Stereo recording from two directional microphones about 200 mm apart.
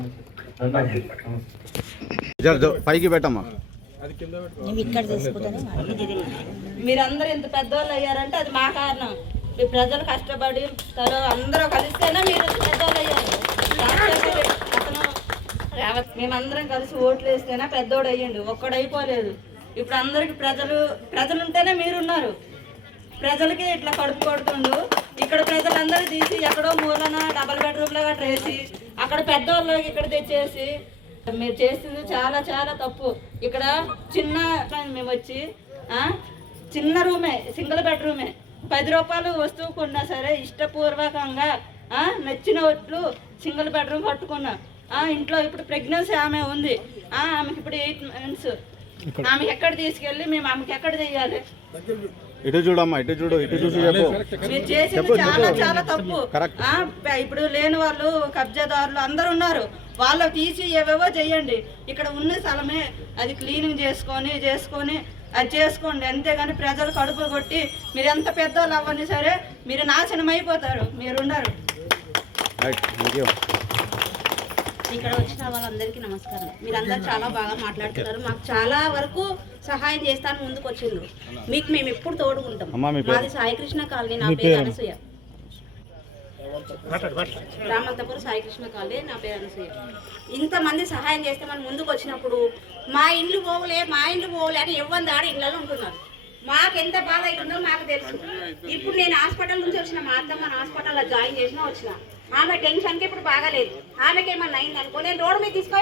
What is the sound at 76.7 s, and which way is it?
A woman's voice, 15° right (ahead or behind).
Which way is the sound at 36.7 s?
10° right (ahead or behind).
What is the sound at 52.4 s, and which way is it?
Speech, 10° right (ahead or behind).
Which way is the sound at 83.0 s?
20° right (ahead or behind).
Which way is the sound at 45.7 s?
5° right (ahead or behind).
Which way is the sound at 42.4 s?
5° right (ahead or behind).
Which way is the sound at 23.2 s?
10° right (ahead or behind).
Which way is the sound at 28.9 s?
5° right (ahead or behind).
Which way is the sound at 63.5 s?
20° right (ahead or behind).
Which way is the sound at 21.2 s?
10° right (ahead or behind).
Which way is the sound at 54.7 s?
10° right (ahead or behind).